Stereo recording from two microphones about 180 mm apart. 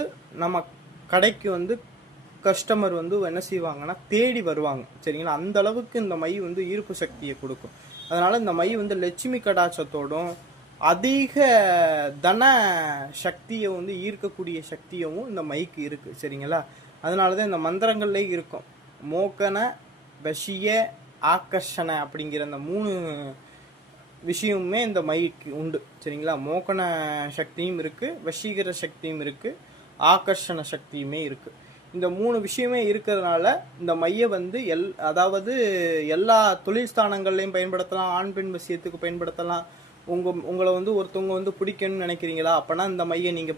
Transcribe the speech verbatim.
நம்ம கடைக்கு வந்து கஸ்டமர் வந்து என்ன செய்வாங்கன்னா தேடி வருவாங்க சரிங்களா. அந்த அளவுக்கு இந்த மை வந்து ஈர்ப்பு சக்தியை கொடுக்கும். அதனால இந்த மை வந்து லட்சுமி கடாட்சத்தோடும் அதிக தன சக்தியை வந்து ஈர்க்கக்கூடிய சக்தியும் இந்த மைக்கு இருக்குது சரிங்களா. அதனால தான் இந்த மந்திரங்கள்லே இருக்கும் மோகன வசிய ஆகர்ஷண அப்படிங்கிற அந்த மூணு விஷயமுமே இந்த மைக்கு உண்டு சரிங்களா. மோகன சக்தியும் இருக்குது, வசீகர சக்தியும் இருக்குது, ஆகர்ஷண சக்தியுமே இருக்குது. இந்த மூணு விஷயமே இருக்கிறதுனால இந்த மையை வந்து எல் அதாவது எல்லா தொழில் ஸ்தானங்கள்லையும் பயன்படுத்தலாம், ஆண் பெண் வசியத்துக்கு பயன்படுத்தலாம். உங்கள் உங்களை வந்து ஒருத்தவங்க வந்து பிடிக்கணும்னு நினைக்கிறீங்களா, அப்போனா இந்த மையை நீங்கள்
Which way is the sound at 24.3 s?
20° right (ahead or behind).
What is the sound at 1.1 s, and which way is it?
Speech, 20° right (ahead or behind).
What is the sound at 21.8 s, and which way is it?
Speech, 25° right (ahead or behind).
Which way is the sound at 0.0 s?
20° right (ahead or behind).